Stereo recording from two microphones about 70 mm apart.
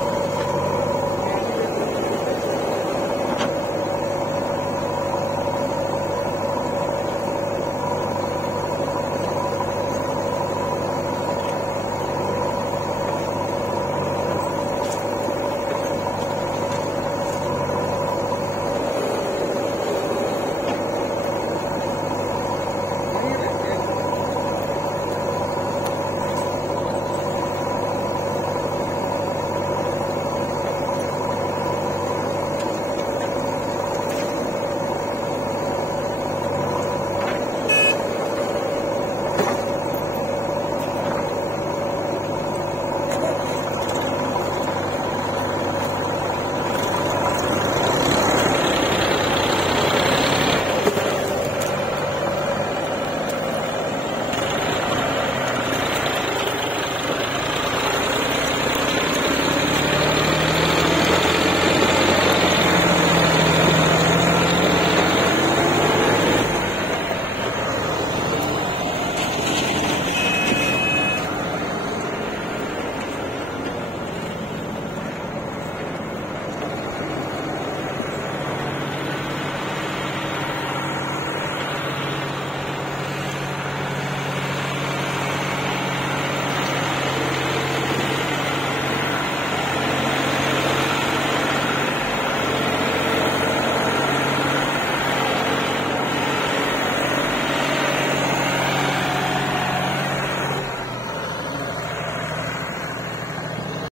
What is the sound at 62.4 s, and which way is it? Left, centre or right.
Vehicle, right.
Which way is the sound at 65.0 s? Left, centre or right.
Right.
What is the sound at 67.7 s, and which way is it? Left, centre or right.
Vehicle, right.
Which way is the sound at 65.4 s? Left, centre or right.
Right.